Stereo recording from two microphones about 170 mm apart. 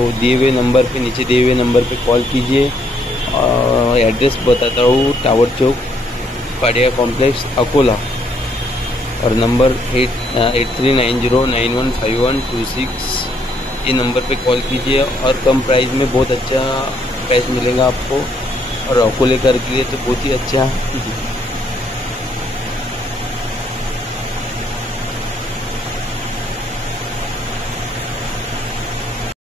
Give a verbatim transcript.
तो दिए हुए नंबर पे नीचे दिए हुए नंबर पे कॉल कीजिए। एड्रेस बताता हूँ, टावर चौक, पाडिया कॉम्प्लेक्स, अकोला, और number eight eight three nine zero nine one five one two six. ये नंबर पे कॉल कीजिए और कम प्राइस में बहुत अच्छा प्राइस मिलेगा आपको। और अकोले घर के लिए तो बहुत ही अच्छा।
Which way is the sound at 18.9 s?
25° left (ahead or behind).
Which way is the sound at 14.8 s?
30° left (ahead or behind).